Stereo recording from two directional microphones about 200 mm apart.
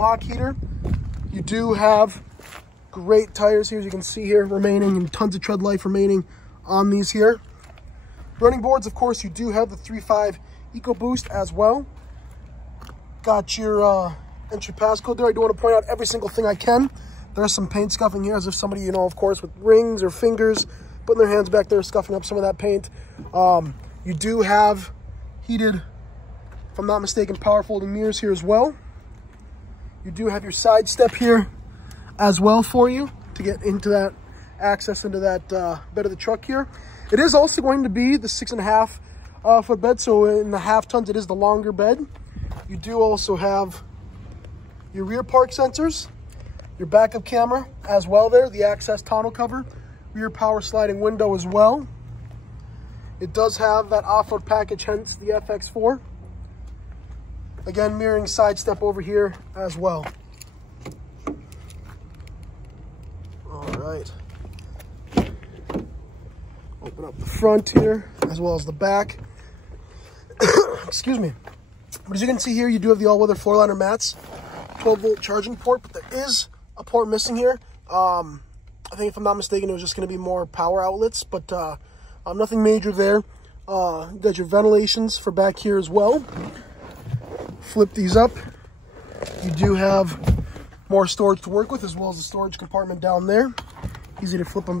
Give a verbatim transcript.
block heater. You do have great tires here, as you can see here, remaining, and tons of tread life remaining on these here. Running boards, of course, you do have the three point five EcoBoost as well. Got your uh, entry passcode there. I do want to point out every single thing I can. There's some paint scuffing here, as if somebody, you know, of course, with rings or fingers, putting their hands back there, scuffing up some of that paint. Um, you do have heated, if I'm not mistaken, power folding mirrors here as well. You do have your side step here as well for you to get into that, access into that uh, bed of the truck here. It is also going to be the six and a half uh, foot bed, so in the half tons, it is the longer bed. You do also have your rear park sensors, your backup camera as well there, the access tonneau cover, rear power sliding window as well. It does have that off-road package, hence the F X four. Again, mirroring side step over here as well. All right. Open up the front here as well as the back. Excuse me. But as you can see here, you do have the all-weather floor liner mats, twelve volt charging port, but there is a port missing here. Um, I think if I'm not mistaken, it was just going to be more power outlets, but uh, um, nothing major there. Uh, you got your ventilations for back here as well. Flip these up. You do have more storage to work with, as well as a storage compartment down there. Easy to flip them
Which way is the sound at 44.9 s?
Centre (ahead or behind).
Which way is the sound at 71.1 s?
5° right (ahead or behind).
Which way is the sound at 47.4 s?
5° right (ahead or behind).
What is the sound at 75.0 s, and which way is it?
Speech, 15° right (ahead or behind).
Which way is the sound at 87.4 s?
20° right (ahead or behind).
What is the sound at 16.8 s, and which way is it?
Speech, centre (ahead or behind).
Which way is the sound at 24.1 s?
15° right (ahead or behind).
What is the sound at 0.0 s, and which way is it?
Speech, 15° right (ahead or behind).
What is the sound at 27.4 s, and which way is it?
Speech, 15° right (ahead or behind).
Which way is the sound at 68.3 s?
25° right (ahead or behind).